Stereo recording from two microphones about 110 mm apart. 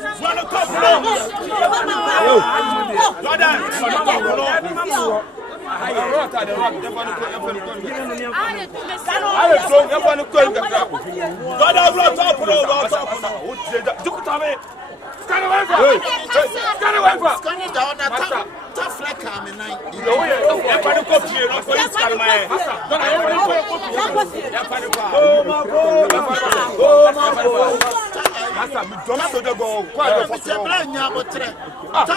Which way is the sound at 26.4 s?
15° left (ahead or behind).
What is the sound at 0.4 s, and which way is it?
Chatter, 15° left (ahead or behind).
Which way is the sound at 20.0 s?
5° left (ahead or behind).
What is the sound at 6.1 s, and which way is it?
Speech, 10° right (ahead or behind).